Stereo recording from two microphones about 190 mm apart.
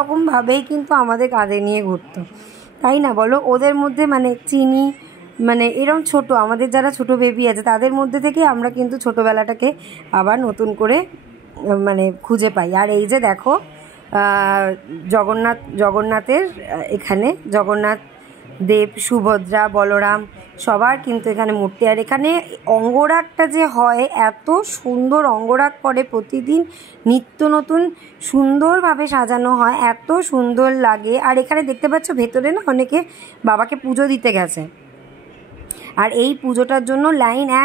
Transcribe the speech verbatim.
রকমভাবেই কিন্তু আমাদের কাঁধে নিয়ে ঘুরতো, তাই না বলো? ওদের মধ্যে মানে চিনি মানে এরকম ছোট, আমাদের যারা ছোট বেবি আছে তাদের মধ্যে থেকে আমরা কিন্তু ছোটোবেলাটাকে আবার নতুন করে মানে খুঁজে পাই। আর এই যে দেখো জগন্নাথ জগন্নাথের এখানে জগন্নাথ দেব, সুভদ্রা, বলরাম সবার কিন্তু এখানে মূর্তি। আর এখানে অঙ্গরাগটা যে হয়, এত সুন্দর অঙ্গরাগ করে প্রতিদিন, নিত্য নতুন সুন্দরভাবে সাজানো হয়, এত সুন্দর লাগে। আর এখানে দেখতে পাচ্ছ ভেতরে না অনেকে বাবাকে পুজো দিতে গেছে, আর এই পুজোটার জন্য লাইন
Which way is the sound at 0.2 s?
25° right (ahead or behind).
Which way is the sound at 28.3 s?
10° right (ahead or behind).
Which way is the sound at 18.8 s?
15° right (ahead or behind).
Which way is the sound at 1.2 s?
20° right (ahead or behind).